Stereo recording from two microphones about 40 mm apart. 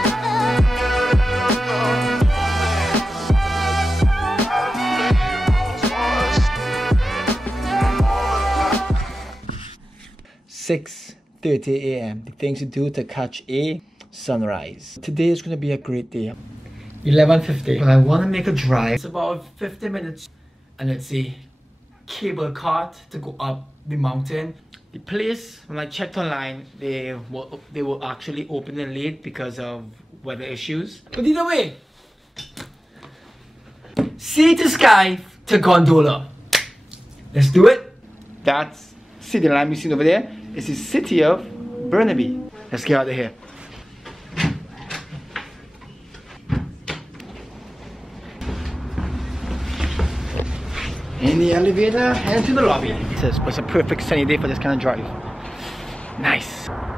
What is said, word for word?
six thirty a m The things to do to catch a sunrise. Today is going to be a great day. eleven fifty. But I want to make a drive. It's about fifty minutes. And it's a cable cart to go up the mountain. The place, when I checked online, they were, they were actually opening late because of weather issues. But either way, sea to sky to gondola. Let's do it. That's city line we seen over there. It's the city of Burnaby. Let's get out of here. In the elevator, head to the lobby. It's a perfect sunny day for this kind of drive. Nice.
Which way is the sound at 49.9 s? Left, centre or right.
Centre.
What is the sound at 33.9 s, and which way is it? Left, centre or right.
Speech, centre.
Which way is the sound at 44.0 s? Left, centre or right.
Centre.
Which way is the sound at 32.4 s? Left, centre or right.
Centre.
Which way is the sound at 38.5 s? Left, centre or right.
Centre.